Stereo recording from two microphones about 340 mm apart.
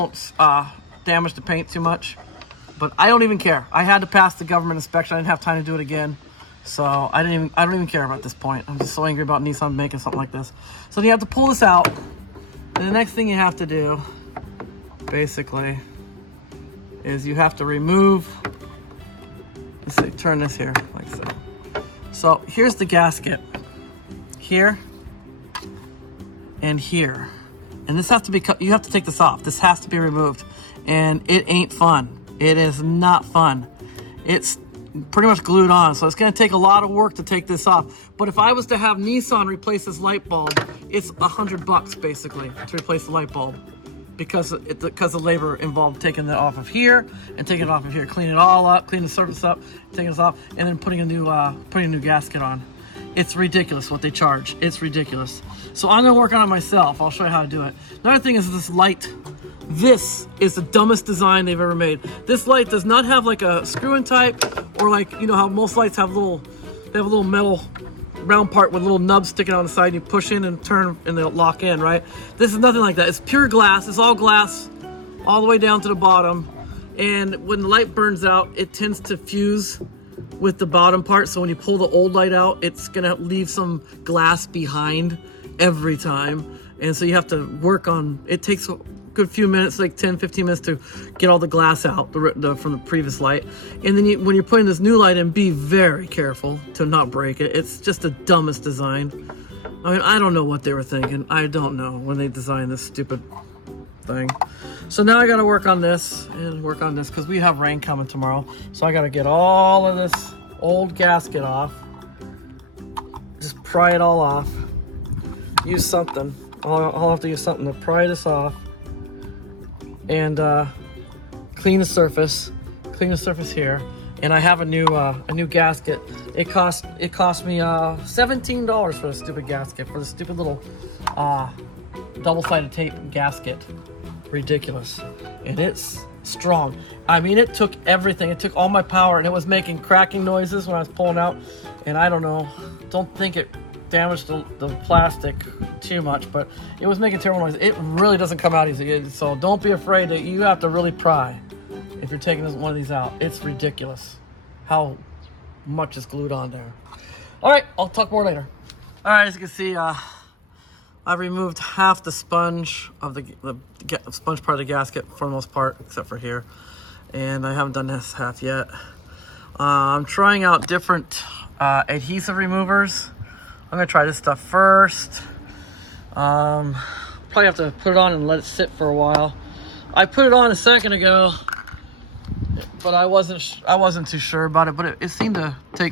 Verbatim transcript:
Don't uh, damage the paint too much. But I don't even care. I had to pass the government inspection. I didn't have time to do it again. So I didn't even I don't even care about this point. I'm just so angry about Nissan making something like this. So you have to pull this out. And the next thing you have to do, basically, is you have to remove, let's see, turn this here, like so. So here's the gasket. Here and here. And this has to be cut. You have to take this off. This has to be removed. And it ain't fun. It is not fun. It's pretty much glued on, so it's going to take a lot of work to take this off. But if I was to have Nissan replace this light bulb, it's a hundred bucks basically to replace the light bulb, because it because the labor involved taking it off of here and taking it off of here, clean it all up, clean the surface up, taking this off, and then putting a new uh, putting a new gasket on. It's ridiculous what they charge. It's ridiculous. So I'm going to work on it myself. I'll show you how to do it. Another thing is this light. This is the dumbest design they've ever made. This light does not have like a screw-in type, or like, you know how most lights have little, they have a little metal round part with little nubs sticking on the side, and you push in and turn and they'll lock in, right? This is nothing like that. It's pure glass. It's all glass all the way down to the bottom. And when the light burns out, it tends to fuse with the bottom part. So when you pull the old light out, it's gonna leave some glass behind every time. And so you have to work on, it takes a good few minutes, like ten, fifteen minutes to get all the glass out the, the, from the previous light. And then you, when you're putting this new light in, be very careful to not break it. It's just the dumbest design. I mean, I don't know what they were thinking. I don't know when they designed this stupid thing. So now I got to work on this and work on this because we have rain coming tomorrow. So I got to get all of this old gasket off. Just pry it all off. Use something. I'll, I'll have to use something to pry this off. And uh, clean the surface, clean the surface here, and I have a new uh, a new gasket. It cost it cost me uh, seventeen dollars for the stupid gasket, for the stupid little uh, double-sided tape gasket. Ridiculous, and it's strong. I mean, it took everything. It took all my power, and it was making cracking noises when I was pulling out. And I don't know, don't think it damaged the, the plastic too much, but it was making terrible noise. It really doesn't come out easy, so don't be afraid that you have to really pry if you're taking this, one of these out. It's ridiculous how much is glued on there. All right, I'll talk more later. All right, as you can see, uh, I removed half the sponge of the, the, the sponge part of the gasket for the most part, except for here, and I haven't done this half yet. Uh, I'm trying out different uh, adhesive removers. I'm gonna try this stuff first. Um, probably have to put it on and let it sit for a while. I put it on a second ago, but I wasn't I wasn't too sure about it. But it, it seemed to take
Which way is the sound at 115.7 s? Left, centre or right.
Centre.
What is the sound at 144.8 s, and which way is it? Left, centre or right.
Speech, centre.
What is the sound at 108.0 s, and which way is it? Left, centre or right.
Speech, left.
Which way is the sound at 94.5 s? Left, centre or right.
Left.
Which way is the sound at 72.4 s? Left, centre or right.
Left.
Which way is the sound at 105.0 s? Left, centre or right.
Left.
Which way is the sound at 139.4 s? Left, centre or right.
Centre.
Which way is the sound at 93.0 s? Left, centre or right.
Left.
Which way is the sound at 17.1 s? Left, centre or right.
Left.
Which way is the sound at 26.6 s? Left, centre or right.
Left.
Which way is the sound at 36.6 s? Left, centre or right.
Left.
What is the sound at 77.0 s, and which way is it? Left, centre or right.
Speech, left.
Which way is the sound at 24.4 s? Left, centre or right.
Left.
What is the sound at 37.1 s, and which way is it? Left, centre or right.
Speech, left.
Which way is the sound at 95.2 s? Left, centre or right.
Left.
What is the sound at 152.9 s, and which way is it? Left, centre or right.
Speech, centre.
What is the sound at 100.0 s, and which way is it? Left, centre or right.
Speech, left.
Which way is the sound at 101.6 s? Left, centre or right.
Left.